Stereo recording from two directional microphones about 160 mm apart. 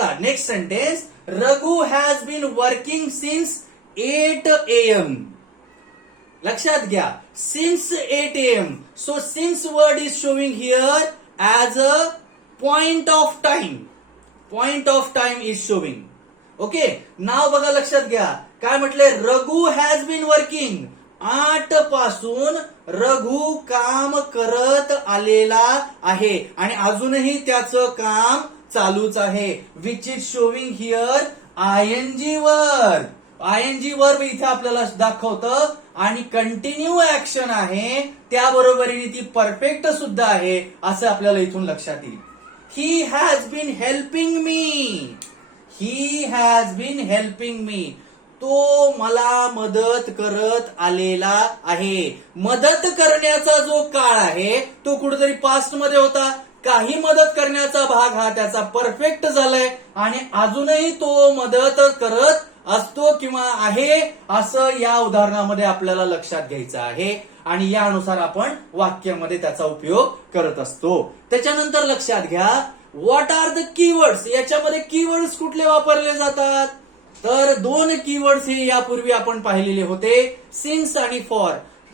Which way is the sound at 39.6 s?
45° right (ahead or behind).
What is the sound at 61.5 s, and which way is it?
A man's voice, 45° right (ahead or behind).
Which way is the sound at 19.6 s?
50° right (ahead or behind).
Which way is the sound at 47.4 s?
45° right (ahead or behind).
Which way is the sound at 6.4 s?
50° right (ahead or behind).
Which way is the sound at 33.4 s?
40° right (ahead or behind).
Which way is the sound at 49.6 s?
50° right (ahead or behind).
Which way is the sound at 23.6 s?
55° right (ahead or behind).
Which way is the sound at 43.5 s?
55° right (ahead or behind).